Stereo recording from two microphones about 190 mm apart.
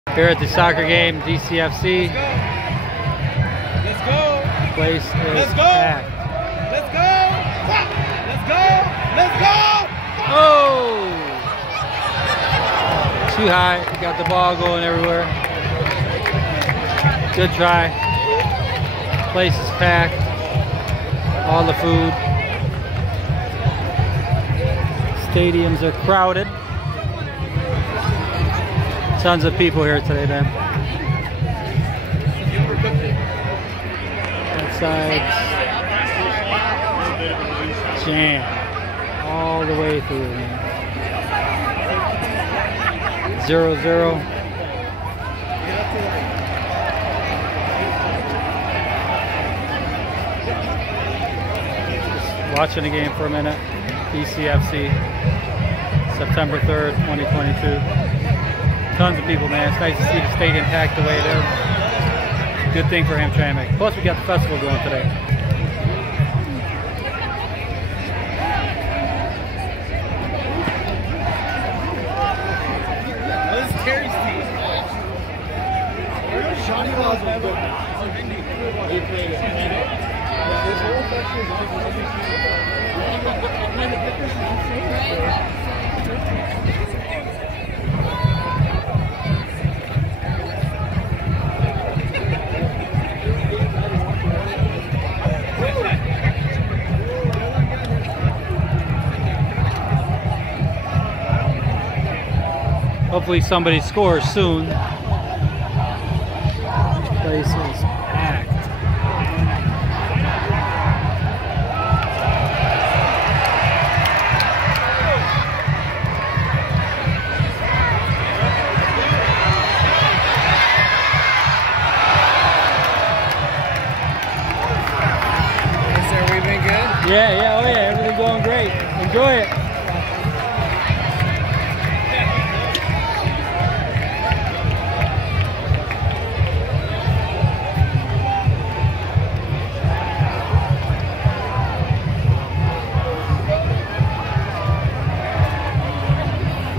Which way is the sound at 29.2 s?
15° right (ahead or behind).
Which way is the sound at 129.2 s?
20° right (ahead or behind).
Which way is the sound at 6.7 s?
55° right (ahead or behind).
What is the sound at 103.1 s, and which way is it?
Speech, 5° right (ahead or behind).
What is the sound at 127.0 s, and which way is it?
Run, 25° right (ahead or behind).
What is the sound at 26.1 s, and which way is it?
Speech, 15° right (ahead or behind).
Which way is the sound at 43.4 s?
5° left (ahead or behind).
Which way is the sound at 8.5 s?
60° right (ahead or behind).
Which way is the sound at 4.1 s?
50° right (ahead or behind).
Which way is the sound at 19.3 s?
5° right (ahead or behind).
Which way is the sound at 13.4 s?
5° left (ahead or behind).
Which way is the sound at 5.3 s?
40° right (ahead or behind).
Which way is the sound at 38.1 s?
25° left (ahead or behind).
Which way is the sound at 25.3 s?
40° right (ahead or behind).